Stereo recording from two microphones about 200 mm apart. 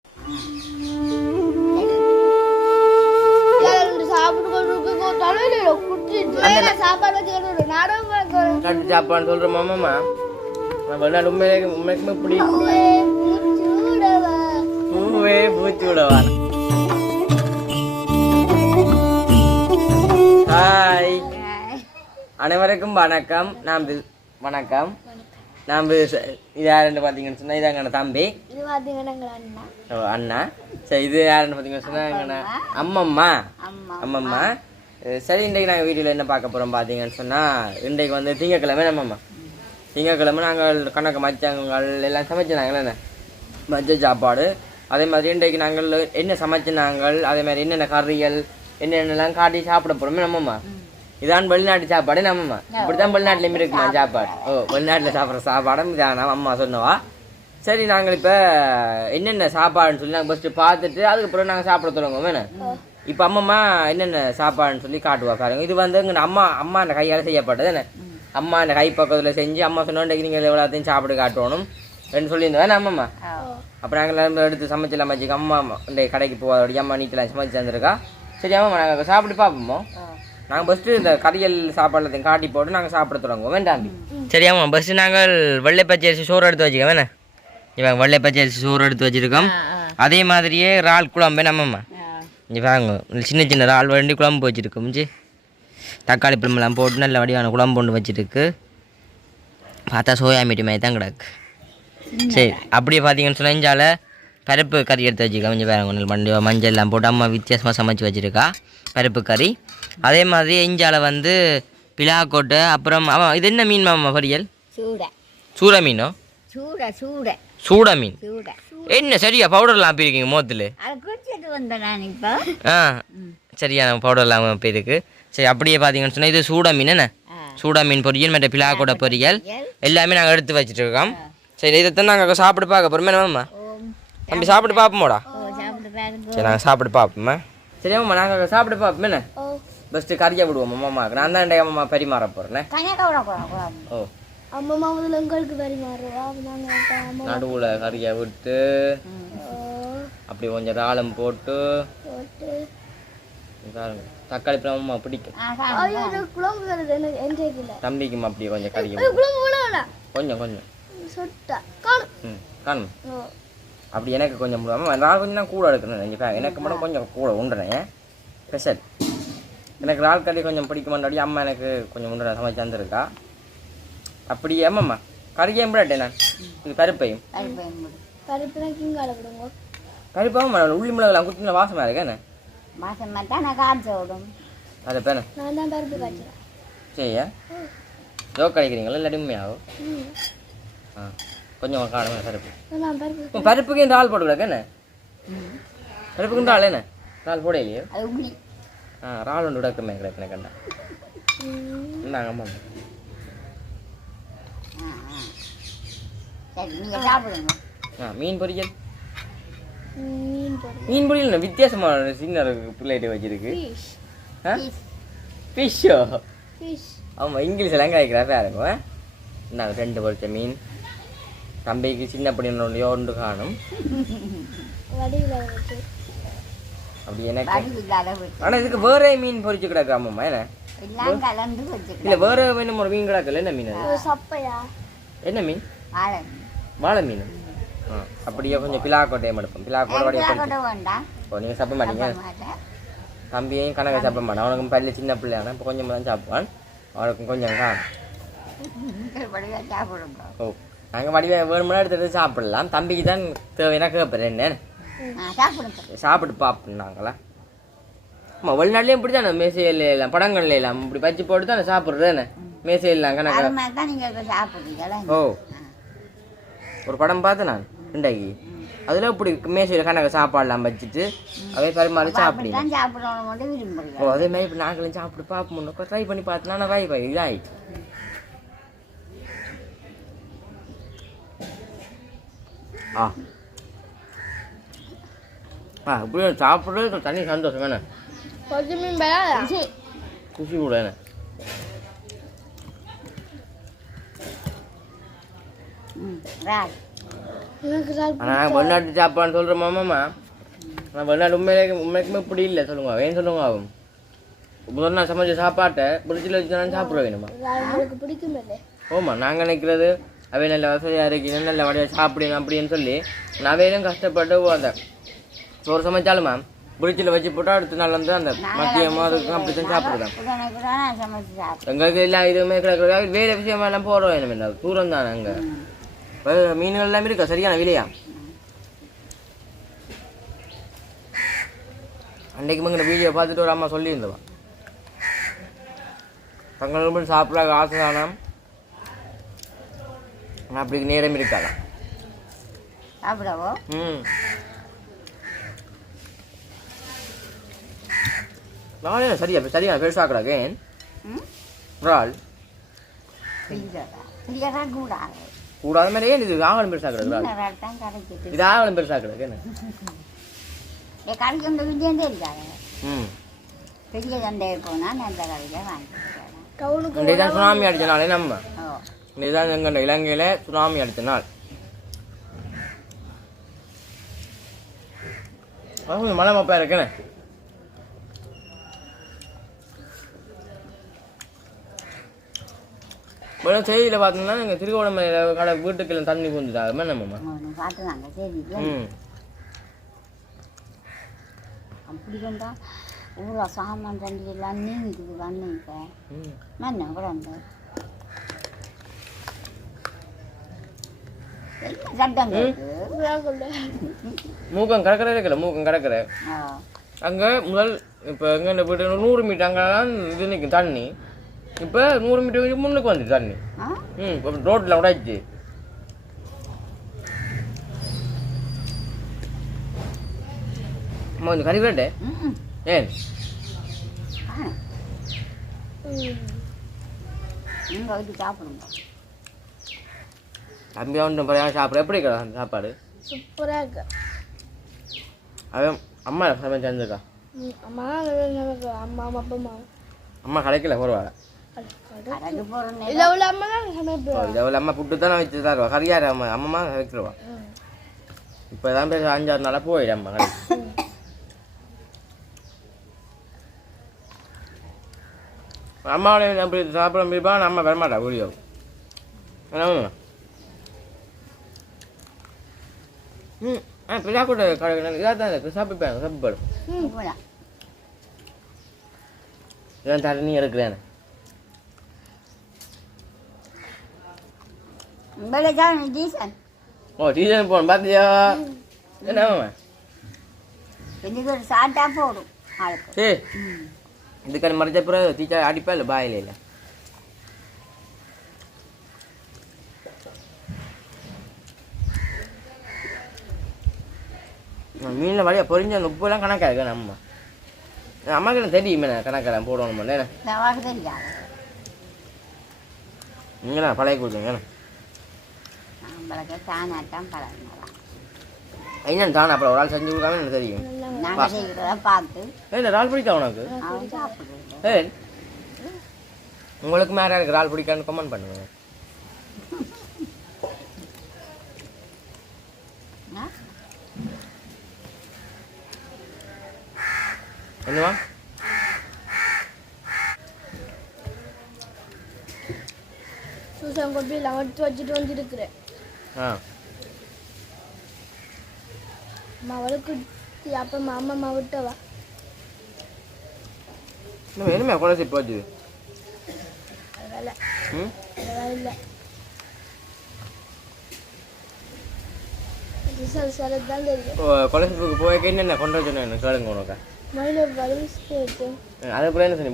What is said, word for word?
சாப்பாடு சொல்ற மாமாமா நான் உண்மையிலே உண்மைக்குமே பிடிக்கும். பூவே பூச்சி விடவா. ஹாய் அனைவருக்கும் வணக்கம். நான் வணக்கம் நான் இது யாருன்னு பார்த்தீங்கன்னு சொன்னா இதாங்க தம்பி அண்ணா. சரி இது யாருன்னு பார்த்தீங்கன்னு சொன்னா அம்மம்மா அம்மம்மா. சரி இன்றைக்கு நாங்கள் வீடியோவில் என்ன பார்க்க போகிறோம் பார்த்தீங்கன்னு சொன்னால் இன்றைக்கு வந்து திங்கக்கிழமை நம்மம்மா திங்கக்கிழமை நாங்கள் கணக்கு மச்சங்கள் எல்லாம் சமைச்சினாங்களே என்ன மச்ச சாப்பாடு. அதே மாதிரி இன்றைக்கு நாங்கள் என்ன சமைச்சினாங்கள் அதே மாதிரி என்னென்ன கறிகள் என்னென்னலாம் காட்டி சாப்பிட போகிறோமே நம்மம்மா. இதான் வெளிநாட்டு சாப்பாடு நம்மம்மா. இப்படித்தான் வெளிநாட்டிலையும் இருக்குமா சாப்பாடு. ஓ வெளிநாட்டில் சாப்பிட்ற சாப்பாடும் இதானா அம்மா சொன்னவா. சரி நாங்கள் இப்போ என்னென்ன சாப்பாடுன்னு சொல்லி நாங்கள் ஃபஸ்ட்டு பார்த்துட்டு அதுக்கப்புறம் நாங்கள் சாப்பிட தொடங்குவோம் வேணே. இப்போ அம்மம்மா என்னென்ன சாப்பாடுன்னு சொல்லி காட்டுவா பாருங்க. இது வந்து எங்கள் அம்மா அம்மா அந்த கையால் செய்யப்பட்டது என்ன. அம்மா அந்த கை பக்கத்தில் செஞ்சு அம்மா சொன்னோன்றைக்கு நீங்கள் எவ்வளோத்தையும் சாப்பிட்டு காட்டணும் அப்படின்னு சொல்லியிருந்தேன் அம்மம்மா. அப்போ நாங்கள் எல்லாரும் எடுத்து சமைச்சலாம் வச்சுக்க அம்மா இந்த கடைக்கு போவாதோட அம்மா நீட்டெல்லாம் சமைச்சு தந்துருக்கா. சரி அம்மா நாங்கள் சாப்பிட்டு பார்ப்போமோ. நாங்கள் ஃபஸ்ட்டு இந்த கறியல் சாப்பாடுலத்தையும் காட்டி போட்டு நாங்கள் சாப்பிட தொடங்குவோம் வேண்டாம். சரி ஆமா ஃபஸ்ட்டு நாங்கள் வெள்ளை பச்சரிசி சோறு எடுத்து வச்சுக்கோம் வேணே. இவங்க வெள்ளை பச்சரிசி சோறு எடுத்து வச்சுருக்கோம். அதே மாதிரியே இறால் குழம்பு நம்மம்மா இங்கே பாருங்க சின்ன சின்ன இறால் வண்டி குழம்பு வச்சுருக்கு. முடிஞ்சு தக்காளி பழமெல்லாம் போட்டு நல்ல வடிவான குழம்பு ஒன்று வச்சுருக்கு. பார்த்தா சோயா மீட்டு மாதிரி தான் கிடக்கு. சரி அப்படியே பார்த்தீங்கன்னு சொன்னால் இஞ்சால பருப்பு கறி எடுத்து வச்சுருக்கோம். கொஞ்சம் பாருங்க நல்ல மண்டி மஞ்சள் எல்லாம் போட்டு அம்மா வித்தியாசமாக சமைச்சு வச்சுருக்கா பருப்பு கறி. அதே மாதிரி இஞ்சால வந்து பிலாக்கோட்டை அப்புறம் அவன் இது என்ன மீன் மாமா பொரியல் சூட சூட மீனோ சூட சூட சூட மீன் என்ன சரியா பவுடர்லாம் ஆப்பிருக்கீங்க மோத்தில். ஆ சரியா நம்ம பவுடர்லாம் ஆப்பிருக்கு. சரி அப்படியே பார்த்தீங்கன்னு சொன்னால் இது சூட மீன் என்ன சூட மீன் பொரியல் மற்ற பிலாக்கோட பொரியல் எல்லாமே நாங்கள் எடுத்து வச்சுட்டு இருக்கோம். சரி இதைத்தான் நாங்கள் சாப்பிட்டு பார்க்க போகிறோமே நம்மம்மா. தம்பி சாப்பிட்டு பார்ப்போமோடா. சரி நாங்கள் சாப்பிட்டு பார்ப்போம்மா. சரி அம்மா நாங்கள் சாப்பிட்டு பார்ப்போம் என்ன. ஃபஸ்ட்டு கறியை விடுவோம் அம்மாவுக்கு. நான் தான் என் அம்மா பரிமாற போகிறேன். ஓ அம்மா முதல்ல உங்களுக்கு பரிமாறுவா. நடுவில் கறியை விட்டு அப்படி கொஞ்சம் தாளம் போட்டு தக்காளி பழம் அம்மா பிடிக்கும் தம்பிக்கும். அப்படியே கொஞ்சம் கறி கொஞ்சம் கொஞ்சம் காணும் அப்படி எனக்கு கொஞ்சம் நான் கொஞ்சம் தான் கூட எடுக்கணும். எனக்கு மட்டும் கொஞ்சம் கூட உண்டுறேன் ஸ்பெஷல். எனக்கு இறால் கறி கொஞ்சம் பிடிக்குமாடி அம்மா எனக்கு கொஞ்சம் உண்டு சமைச்சு தந்துருக்கா. அப்படியே அம்மாம்மா கறிக்கையும் விடட்டேன் நான் இது பருப்பையும் பருப்பாவும் உள்ளி மிளகுலாம் குத்தின வாசமாக இருக்கேண்ணே பருப்பேண்ணே. சரியா ஜோக் கிடைக்கிறீங்களா இல்லாட்டி உண்மையாகும். ஆ கொஞ்சம் காணுங்க பருப்பு பருப்புக்கு இந்த ஆள் போட்டு என்ன பருப்புக்கு இந்த ஆள் என்ன இறால் போட இல்லையோ. ஆ இறால் ஒன்று விடக்குமே கிடைப்பேன் கண்டா இந்தாங்க அம்மா. ஆ மீன் பொரியல் மீன் பொரியல் வித்தியாசமான சின்ன பிள்ளைகிட்ட வச்சிருக்கு. ஃபிஷ்ஷோ ஆமாம் இங்கிலீஷ் எல்லாம் கிடைக்கிறா இருக்கும். நான் ரெண்டு பொரிச்ச மீன் தம்பிக்கு சின்ன பொடியோ ஒன்று காணும். அப்படி எனக்கு ஆனால் இதுக்கு வேற மீன் பொரிச்சு கிடக்கு அம்மா என்ன இல்லை வேற மீன் ஒரு மீன் கிடக்குல்ல. என்ன மீன் என்ன மீன் வாழை மீன். ஆ அப்படியே கொஞ்சம் பிலாக்கோட்டையும் எடுப்போம். பிலாக்கோட்டை வடிவம் ஓ நீங்கள் சாப்பிட மாட்டீங்க. தம்பியையும் கணக்கை சாப்பிட மாட்டேன். அவனுக்கும் பள்ளி சின்ன பிள்ளையான இப்போ கொஞ்சம் தான் சாப்பிடுவான். அவனுக்கும் கொஞ்சம் காணும். ஓ நாங்கள் வடிவ வேணுமெல்லாம் எடுத்துகிட்டு சாப்பிடலாம். தம்பிக்கு தான் தேவையான கேட்பேன் என்ன சாப்பிட்டு பார்ப்போம் நாங்களா. ஆமாம் வெளிநாட்டிலையும் இப்படி தானே மேசையில் எல்லாம் படங்கள்ல எல்லாம் இப்படி பச்சு போட்டு தானே சாப்பிட்றேன்னு மேசையிலாம் கணக்கு. ஓ ஒரு படம் பார்த்தேன் நான் இன்றைக்கு. அதில் இப்படி மேசையில் கணக்கு சாப்பாடெல்லாம் வச்சுட்டு அதே பரிமாறி சாப்பிடுங்க. ஓ அதே மாதிரி இப்போ நாங்களும் சாப்பிட்டு பார்ப்போம். ட்ரை பண்ணி பார்த்தோன்னா நான் வாய் வாய் இதாகிடுச்சு. ஆ ஆ இப்படி சாப்பிட்றது தனி சந்தோஷம் வேணே குஷி கூட என்ன. நான் வெளிநாட்டு சாப்பாடுன்னு சொல்கிற மாமாம்மா நான் வெளிநாட்டு உண்மையிலே உண்மைக்குமே இப்படி இல்லை சொல்லுங்க ஏன் சொல்லுங்க ஆகும் முதல்ல நான் சமைச்ச சாப்பாட்டை பிடிச்சில் வச்சு நான் சாப்பிட வேணுமா ஓமா நாங்கள் நினைக்கிறது அவை நல்ல வசதியாக இருக்கணும் நல்ல வடையாக சாப்பிடணும் அப்படின்னு சொல்லி நான் அவையிலும் கஷ்டப்பட்டு அந்த சோறு சமைச்சாலும் மேம் பிடிச்சில் வச்சு போட்டால் அடுத்த நாள் வந்து அந்த மத்தியமாக இருக்கும் அப்படி தான் சாப்பிடுறேன் எங்களுக்கு எல்லாம் இதுவுமே கிடைக்கிறது வேறு விஷயமா எல்லாம் போட வேணும் இல்லை தூரம் தானே அங்கே மீன்கள் எல்லாமே இருக்கா சரியான விலையா அன்றைக்கு இங்கே வீடியோ பார்த்துட்டு ஒரு அம்மா சொல்லியிருந்தவா தங்களுக்கு சாப்பிட ஆசை தானா அப்படி நேரம் இருக்காதா சாப்பிடவோ ம் நான் சரியா சரியா பெருசாக்குறாங்க ஏன் ரால் கூடாத மாதிரி ஏன் இது ஆகலும் பெருசாக்குறது இது ஆகலும் பெருசாக்குறது என்ன ம் பெரிய சந்தையை போனால் அந்த கடையில் வாங்கி தான் சுனாமி அடித்த நாளே நம்ம இதுதான் எங்கள் இலங்கையில் சுனாமி அடித்த நாள் மழை மப்பா இருக்கேன்னு செய்தியில் பார்த்தோம்னா எங்கள் திருவோணமலையில் கடை வீட்டுக்கெல்லாம் தண்ணி கொஞ்சம் நம்மம்மா ம் அப்படி கொண்டா இவ்வளோ சாமான் தண்ணி எல்லாம் நீங்குது தண்ணி இப்போ மண்ணை கூட அந்த சட்டம் மூக்கம் கடற்கரை இருக்கல மூக்கம் கடற்கரை அங்கே முதல் இப்போ எங்கே போய்ட்டு நூறு மீட்டர் அங்கே தான் இது நிற்கும் தண்ணி இப்போ நூறு மீட்டர் முன்னுக்கு வந்துச்சு தண்ணி ம் இப்போ ரோட்டில் உடைச்சு அம்மா கொஞ்சம் கறி வேண்டே ஏன் தம்பியா ஒன்றும் பரையாக சாப்பிட எப்படி இருக்கா அந்த சாப்பாடு சூப்பராக இருக்கு அவன் அம்மா சமைச்சு வந்துருக்கா அம்மா அம்மா அப்பா அம்மா கடைக்கல போடுவாங்க அம்மா புட்டு தானே வச்சு தருவா கறியாரு அம்மா அம்மா வைக்கிறவா இப்போ தான் பேச அஞ்சாறு நாளாக போயிடு அம்மா கடை அம்மாவோட அப்படி சாப்பிட முடியுமா அம்மா வரமாட்டா வீடியோ என்ன ம் ஆ பிள்ளா கூட கடை இதாக தான் இருக்குது சாப்பிடுப்பேன் சாப்பிடுப்பாடு இதான் தண்ணி எடுக்கிறேன் ஓ டீசன் போகணும் பார்த்தியா என்ன சாப்பிட்டா போடும் ஏ இதுக்கான மறைச்ச பிறகு தீச்சா அடிப்பா இல்லை பாயில இல்லை மீனில் வழியாக பொறிஞ்ச அந்த உப்புலாம் கணக்காக இருக்கு நம்ம அம்மாக்கு என்ன தெரியுமே கணக்கெல்லாம் போடணும் என்ன நீங்களா பழைய கொடுத்துங்க என்ன தானே அப்புறம் ஒரு ஆள் செஞ்சு கொடுக்காம எனக்கு தெரியும் இறால் பிடிக்கா உனக்கு ஏ உங்களுக்கு மேலே எனக்கு இறால் பிடிக்கான்னு கமெண்ட் பண்ணுங்க என்னவா சூசன் கொண்டு லவட்டு வச்சுட்டு வந்துருக்குறேன் ஆ மாவளுக்கு அப்போ மாமா மாவட்டவா இன்னும் வேணுமே கூட சிப்பு வச்சு ம் இல்லை கொலை சிப்புக்கு போய் என்னென்ன கொண்டு வச்சுன்னு கேளுங்க உனக்கு அதே போல என்ன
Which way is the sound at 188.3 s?
5° right (ahead or behind).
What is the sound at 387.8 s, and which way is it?
Speech, 15° left (ahead or behind).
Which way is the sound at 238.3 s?
10° right (ahead or behind).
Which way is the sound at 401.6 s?
15° left (ahead or behind).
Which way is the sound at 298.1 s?
10° right (ahead or behind).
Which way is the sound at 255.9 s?
10° right (ahead or behind).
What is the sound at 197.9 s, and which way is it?
Speech, 15° left (ahead or behind).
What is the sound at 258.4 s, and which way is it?
Speech, 10° right (ahead or behind).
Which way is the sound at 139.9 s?
15° right (ahead or behind).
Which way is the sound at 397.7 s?
Centre (ahead or behind).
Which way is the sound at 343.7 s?
10° right (ahead or behind).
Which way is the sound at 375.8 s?
15° right (ahead or behind).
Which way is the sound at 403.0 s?
Centre (ahead or behind).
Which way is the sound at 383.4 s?
15° right (ahead or behind).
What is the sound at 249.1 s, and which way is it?
A woman's voice, 15° left (ahead or behind).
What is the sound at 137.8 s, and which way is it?
Speech, 10° right (ahead or behind).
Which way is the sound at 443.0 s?
Centre (ahead or behind).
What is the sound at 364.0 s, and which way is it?
Speech, 15° left (ahead or behind).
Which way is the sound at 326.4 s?
15° right (ahead or behind).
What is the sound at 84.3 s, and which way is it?
Speech, 5° left (ahead or behind).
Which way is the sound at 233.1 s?
10° right (ahead or behind).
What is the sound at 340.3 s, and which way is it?
Speech, 10° right (ahead or behind).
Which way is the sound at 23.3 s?
10° right (ahead or behind).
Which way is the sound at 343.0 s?
15° left (ahead or behind).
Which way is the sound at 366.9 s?
10° right (ahead or behind).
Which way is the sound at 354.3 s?
15° left (ahead or behind).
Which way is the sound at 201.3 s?
10° left (ahead or behind).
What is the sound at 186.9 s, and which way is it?
A woman's voice, 10° right (ahead or behind).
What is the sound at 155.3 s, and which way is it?
Speech, 20° left (ahead or behind).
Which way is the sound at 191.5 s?
10° right (ahead or behind).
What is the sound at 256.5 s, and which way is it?
Speech, 10° right (ahead or behind).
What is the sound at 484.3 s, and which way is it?
Speech, 10° right (ahead or behind).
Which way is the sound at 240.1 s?
15° left (ahead or behind).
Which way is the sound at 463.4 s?
10° right (ahead or behind).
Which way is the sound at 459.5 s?
10° right (ahead or behind).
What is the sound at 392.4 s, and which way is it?
Speech, 15° left (ahead or behind).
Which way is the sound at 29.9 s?
10° right (ahead or behind).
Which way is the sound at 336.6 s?
15° right (ahead or behind).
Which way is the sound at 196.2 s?
10° right (ahead or behind).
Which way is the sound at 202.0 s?
Centre (ahead or behind).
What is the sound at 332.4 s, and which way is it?
Speech, 15° right (ahead or behind).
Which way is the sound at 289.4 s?
15° left (ahead or behind).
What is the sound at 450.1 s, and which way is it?
Cough, 15° left (ahead or behind).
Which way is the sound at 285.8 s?
10° right (ahead or behind).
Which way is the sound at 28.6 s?
Centre (ahead or behind).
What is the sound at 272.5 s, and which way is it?
A woman's voice, 15° left (ahead or behind).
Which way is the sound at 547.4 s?
40° right (ahead or behind).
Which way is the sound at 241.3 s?
10° right (ahead or behind).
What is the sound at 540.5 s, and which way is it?
Speech, centre (ahead or behind).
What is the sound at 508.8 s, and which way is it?
Speech, 15° right (ahead or behind).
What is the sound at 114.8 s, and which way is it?
Speech, 30° left (ahead or behind).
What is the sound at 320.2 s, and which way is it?
A woman's voice, 15° left (ahead or behind).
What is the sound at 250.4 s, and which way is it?
A man's voice, 15° right (ahead or behind).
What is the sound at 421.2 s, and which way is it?
Speech, 10° right (ahead or behind).